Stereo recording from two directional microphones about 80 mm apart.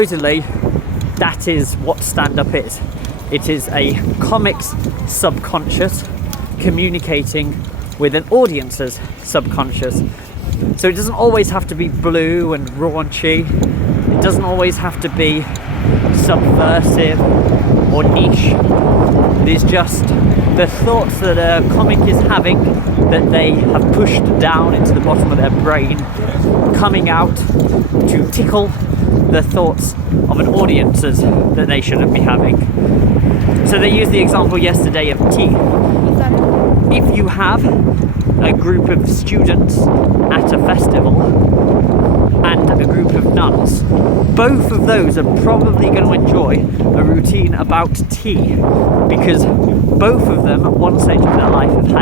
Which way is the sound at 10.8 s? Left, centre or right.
Left.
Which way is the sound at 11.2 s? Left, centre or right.
Left.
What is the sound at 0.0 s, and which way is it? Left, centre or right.
Speech, left.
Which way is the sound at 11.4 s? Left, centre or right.
Left.